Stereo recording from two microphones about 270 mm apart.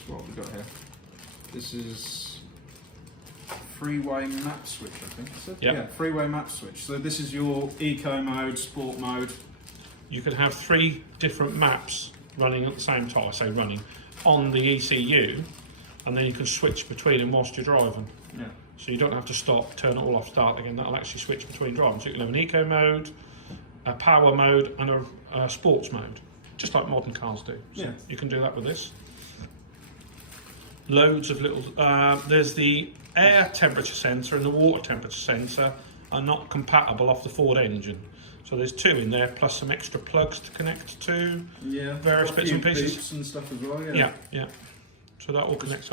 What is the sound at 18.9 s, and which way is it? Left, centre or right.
Speech, right.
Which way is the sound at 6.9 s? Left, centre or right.
Centre.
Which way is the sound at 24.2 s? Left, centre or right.
Right.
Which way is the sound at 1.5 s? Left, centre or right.
Centre.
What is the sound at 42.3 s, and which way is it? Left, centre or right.
Speech, right.